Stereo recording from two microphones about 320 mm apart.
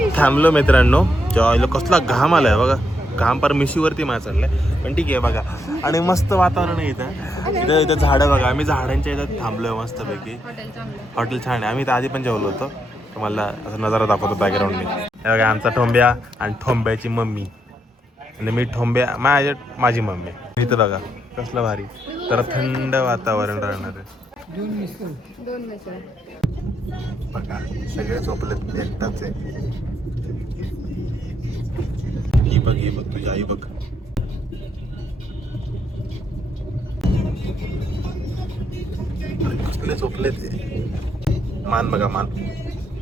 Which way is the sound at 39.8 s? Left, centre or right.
Centre.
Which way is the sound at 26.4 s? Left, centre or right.
Centre.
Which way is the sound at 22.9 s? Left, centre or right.
Centre.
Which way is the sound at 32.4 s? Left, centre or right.
Centre.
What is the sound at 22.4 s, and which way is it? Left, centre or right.
Speech, right.